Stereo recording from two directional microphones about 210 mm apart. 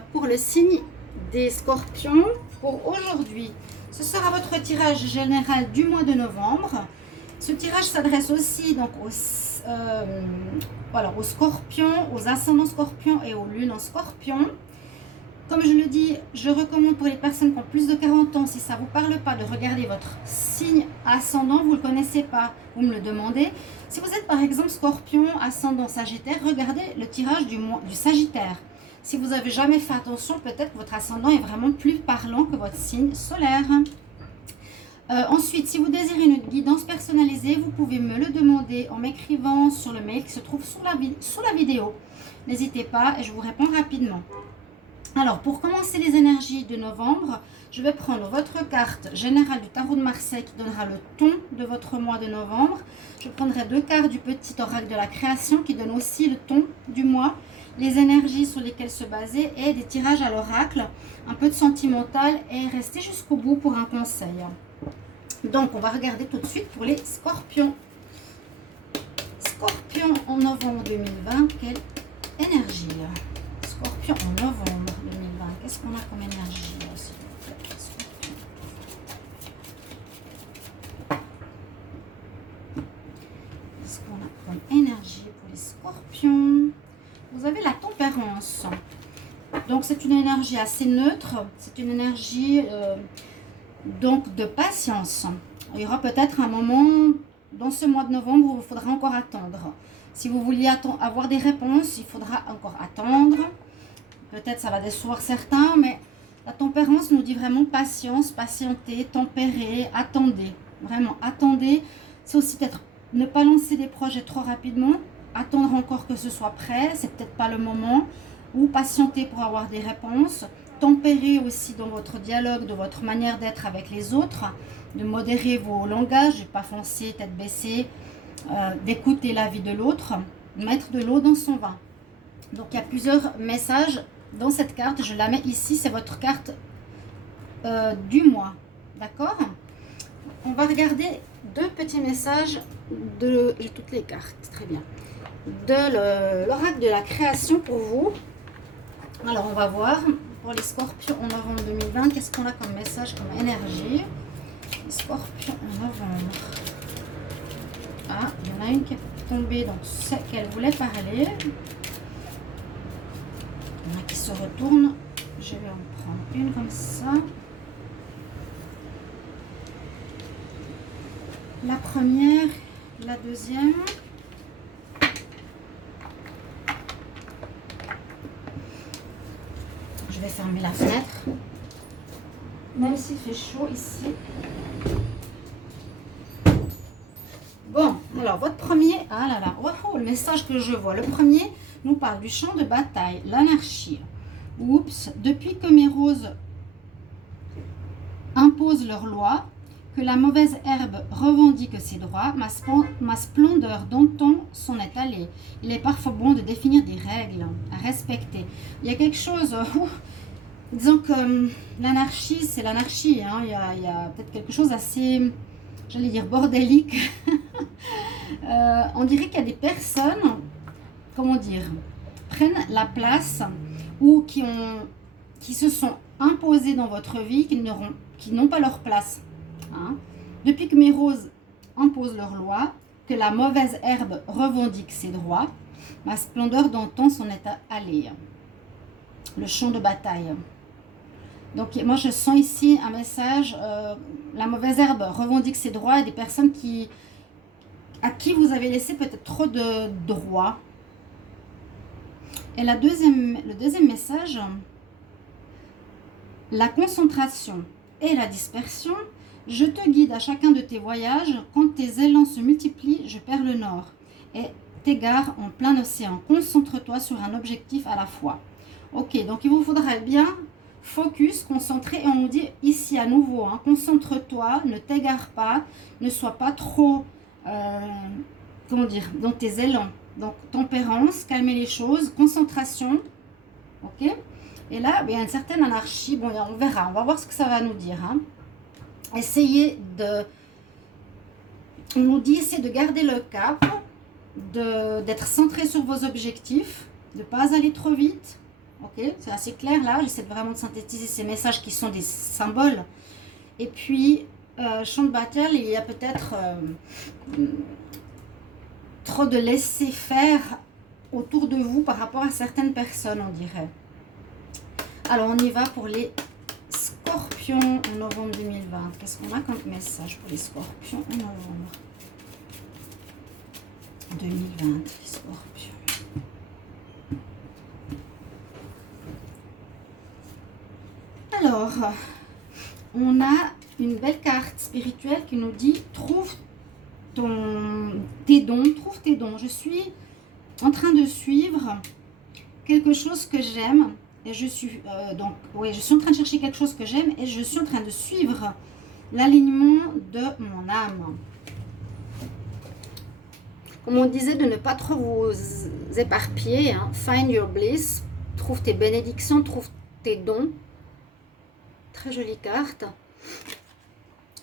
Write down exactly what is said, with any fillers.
pour le signe des Scorpions pour aujourd'hui. Ce sera votre tirage général du mois de novembre. Ce tirage s'adresse aussi donc aux, euh, voilà, aux Scorpions, aux ascendants Scorpions et aux lunes en Scorpion. Comme je le dis, je recommande pour les personnes qui ont plus de quarante ans, si ça ne vous parle pas, de regarder votre signe ascendant. Vous ne le connaissez pas, vous me le demandez. Si vous êtes par exemple Scorpion, ascendant Sagittaire, regardez le tirage du, mois, du Sagittaire. Si vous n'avez jamais fait attention, peut-être que votre ascendant est vraiment plus parlant que votre signe solaire. Euh, ensuite, si vous désirez une guidance personnalisée, vous pouvez me le demander en m'écrivant sur le mail qui se trouve sous la, sous la vidéo. N'hésitez pas et je vous réponds rapidement. Alors, pour commencer les énergies de novembre, je vais prendre votre carte générale du tarot de Marseille qui donnera le ton de votre mois de novembre. Je prendrai deux cartes du petit oracle de la création qui donne aussi le ton du mois, les énergies sur lesquelles se baser et des tirages à l'oracle, un peu de sentimental et restez jusqu'au bout pour un conseil. Donc, on va regarder tout de suite pour les Scorpions. Scorpion en novembre deux mille vingt, quelle énergie? Scorpion en novembre deux mille vingt, qu'est-ce qu'on a comme énergie là, s'il vous plaît? Scorpion. Qu'est-ce qu'on a comme énergie pour les Scorpions? Vous avez la tempérance. Donc, c'est une énergie assez neutre. C'est une énergie euh, donc de patience. Il y aura peut-être un moment dans ce mois de novembre où il faudra encore attendre. Si vous vouliez avoir des réponses, il faudra encore attendre. Peut-être ça va décevoir certains, mais la tempérance nous dit vraiment patience, patienter, tempérer, attendez. Vraiment, attendez. C'est aussi peut-être ne pas lancer des projets trop rapidement. Attendre encore que ce soit prêt, c'est peut-être pas le moment. Ou patienter pour avoir des réponses. Tempérer aussi dans votre dialogue, de votre manière d'être avec les autres. De modérer vos langages, de ne pas foncer, tête baissée. Euh, d'écouter l'avis de l'autre, mettre de l'eau dans son vin. Donc il y a plusieurs messages dans cette carte, je la mets ici, c'est votre carte euh, du mois, d'accord? On va regarder deux petits messages de j'ai toutes les cartes, très bien, de l'oracle de la création pour vous. Alors on va voir pour les Scorpions en novembre deux mille vingt, qu'est-ce qu'on a comme message, comme énergie? Les Scorpions en novembre. Ah, il y en a une qui est tombée, donc c'est qu'elle voulait parler. Il y en a qui se retournent. Je vais en prendre une comme ça. La première, la deuxième. Je vais fermer la fenêtre. Même s'il fait chaud ici. Bon, alors votre premier, ah là là, oh, le message que je vois, le premier nous parle du champ de bataille, l'anarchie. Oups, depuis que mes roses imposent leurs lois, que la mauvaise herbe revendique ses droits, ma, ma splendeur d'antan s'en est allée. Il est parfois bon de définir des règles à respecter. Il y a quelque chose, ouf, disons que l'anarchie, c'est l'anarchie, hein. il y a, il y a peut-être quelque chose assez, j'allais dire bordélique. euh, on dirait qu'il y a des personnes, comment dire, prennent la place ou qui, ont, qui se sont imposées dans votre vie, qui n'auront, qui n'ont pas leur place. Hein. Depuis que mes roses imposent leurs lois, que la mauvaise herbe revendique ses droits, ma splendeur d'antan s'en est allée. Le champ de bataille. Donc moi je sens ici un message, euh, la mauvaise herbe revendique ses droits, et des personnes qui, à qui vous avez laissé peut-être trop de droits. Et la deuxième, le deuxième message, la concentration et la dispersion. Je te guide à chacun de tes voyages. Quand tes élans se multiplient, je perds le nord et t'égare en plein océan. Concentre-toi sur un objectif à la fois. Ok, donc il vous faudrait bien focus, concentrer. Et on nous dit ici à nouveau, hein, concentre-toi, ne t'égare pas, ne sois pas trop, euh, comment dire, dans tes élans. Donc tempérance, calmer les choses, concentration. Ok. Et là, il y a une certaine anarchie. Bon, on verra, on va voir ce que ça va nous dire. Hein. Essayez de, on nous dit, essayez de garder le cap, d'être centré sur vos objectifs, de ne pas aller trop vite. Ok, c'est assez clair là, j'essaie vraiment de synthétiser ces messages qui sont des symboles. Et puis, euh, champ de bataille, il y a peut-être euh, trop de laisser faire autour de vous par rapport à certaines personnes, on dirait. Alors, on y va pour les Scorpions en novembre deux mille vingt. Qu'est-ce qu'on a comme message pour les Scorpions en novembre deux mille vingt, les Scorpions. Alors, on a une belle carte spirituelle qui nous dit « Trouve ton, tes dons, trouve tes dons. Je suis en train de suivre quelque chose que j'aime. Et je suis, euh, donc, oui, je suis en train de chercher quelque chose que j'aime et je suis en train de suivre l'alignement de mon âme. » Comme on disait, de ne pas trop vous éparpiller. Hein. Find your bliss. Trouve tes bénédictions, trouve tes dons. Très jolie carte.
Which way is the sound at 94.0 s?
35° left (ahead or behind).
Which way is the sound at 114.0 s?
35° left (ahead or behind).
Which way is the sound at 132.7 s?
40° left (ahead or behind).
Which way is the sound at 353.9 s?
50° left (ahead or behind).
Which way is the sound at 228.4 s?
35° left (ahead or behind).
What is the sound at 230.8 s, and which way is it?
Speech, 35° left (ahead or behind).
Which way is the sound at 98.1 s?
35° left (ahead or behind).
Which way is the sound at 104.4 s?
35° left (ahead or behind).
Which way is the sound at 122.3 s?
35° left (ahead or behind).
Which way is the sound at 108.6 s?
35° left (ahead or behind).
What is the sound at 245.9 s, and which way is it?
Speech, 35° left (ahead or behind).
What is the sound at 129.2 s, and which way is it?
Speech, 30° left (ahead or behind).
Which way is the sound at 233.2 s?
35° left (ahead or behind).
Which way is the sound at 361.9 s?
50° left (ahead or behind).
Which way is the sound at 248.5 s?
35° left (ahead or behind).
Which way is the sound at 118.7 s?
35° left (ahead or behind).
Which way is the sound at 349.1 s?
35° left (ahead or behind).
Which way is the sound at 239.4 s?
35° left (ahead or behind).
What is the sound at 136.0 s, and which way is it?
Speech, 35° left (ahead or behind).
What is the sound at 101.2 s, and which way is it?
Speech, 40° left (ahead or behind).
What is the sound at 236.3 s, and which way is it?
Speech, 35° left (ahead or behind).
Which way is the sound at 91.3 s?
40° left (ahead or behind).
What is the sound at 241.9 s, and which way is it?
Speech, 35° left (ahead or behind).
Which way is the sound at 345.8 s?
35° left (ahead or behind).